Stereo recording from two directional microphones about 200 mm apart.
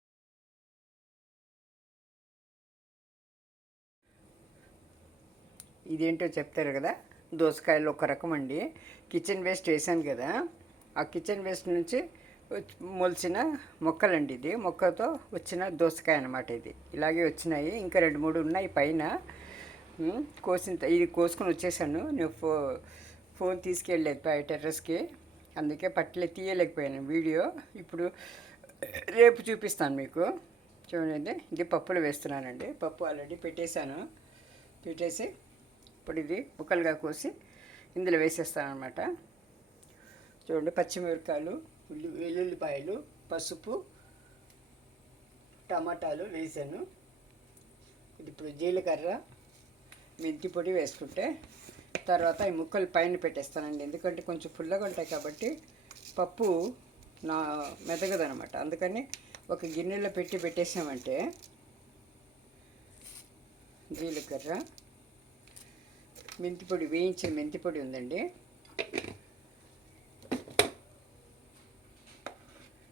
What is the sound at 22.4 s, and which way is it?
A woman's voice, 20° right (ahead or behind).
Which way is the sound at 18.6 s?
10° left (ahead or behind).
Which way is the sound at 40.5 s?
Centre (ahead or behind).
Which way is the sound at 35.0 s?
25° right (ahead or behind).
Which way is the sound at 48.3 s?
15° right (ahead or behind).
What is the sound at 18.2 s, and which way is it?
Speech, 15° right (ahead or behind).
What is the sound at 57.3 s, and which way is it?
Speech, 25° right (ahead or behind).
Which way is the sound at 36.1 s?
Centre (ahead or behind).